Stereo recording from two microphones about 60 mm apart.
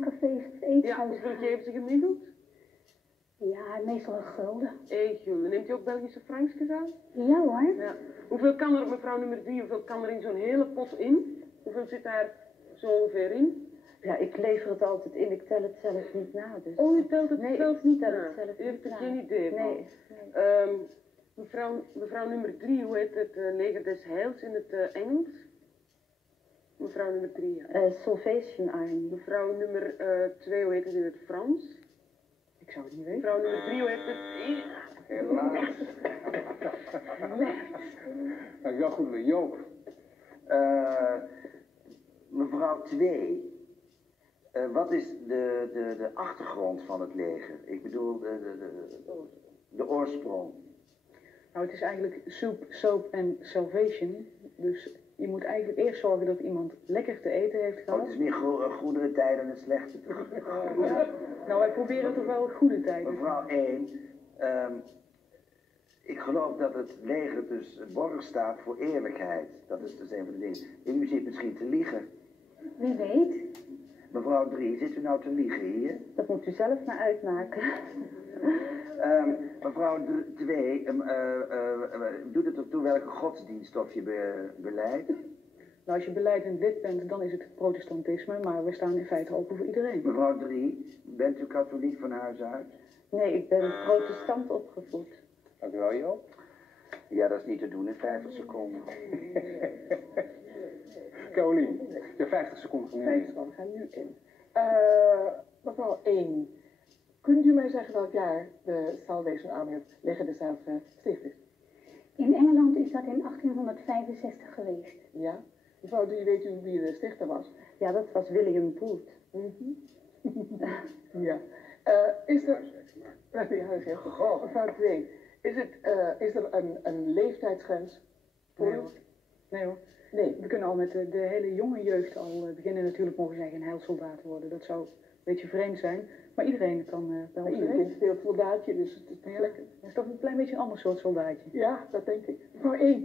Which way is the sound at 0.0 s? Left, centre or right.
Centre.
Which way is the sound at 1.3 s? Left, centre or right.
Centre.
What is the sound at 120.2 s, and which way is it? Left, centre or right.
A woman's voice, centre.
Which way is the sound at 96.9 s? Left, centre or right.
Centre.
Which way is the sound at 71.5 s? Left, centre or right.
Centre.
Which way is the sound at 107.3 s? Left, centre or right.
Centre.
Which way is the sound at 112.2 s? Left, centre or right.
Centre.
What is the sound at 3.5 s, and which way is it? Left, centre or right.
A woman's voice, centre.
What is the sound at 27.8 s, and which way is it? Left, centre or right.
Speech, centre.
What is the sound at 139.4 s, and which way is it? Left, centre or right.
Speech, centre.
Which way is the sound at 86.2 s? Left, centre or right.
Centre.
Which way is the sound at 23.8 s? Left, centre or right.
Centre.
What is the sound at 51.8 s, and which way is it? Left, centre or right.
A man's voice, centre.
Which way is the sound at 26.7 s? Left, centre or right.
Centre.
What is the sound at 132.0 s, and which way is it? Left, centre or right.
A woman's voice, centre.